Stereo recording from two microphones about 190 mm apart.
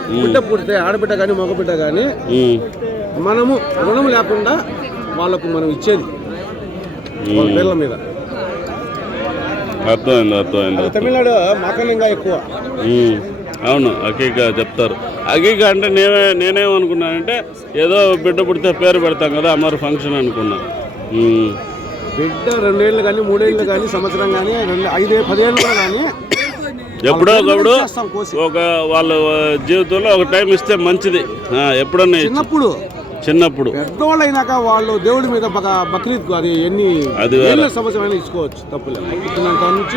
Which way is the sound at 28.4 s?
5° left (ahead or behind).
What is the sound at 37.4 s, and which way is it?
A man's voice, 30° left (ahead or behind).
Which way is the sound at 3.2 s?
25° left (ahead or behind).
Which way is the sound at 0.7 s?
10° right (ahead or behind).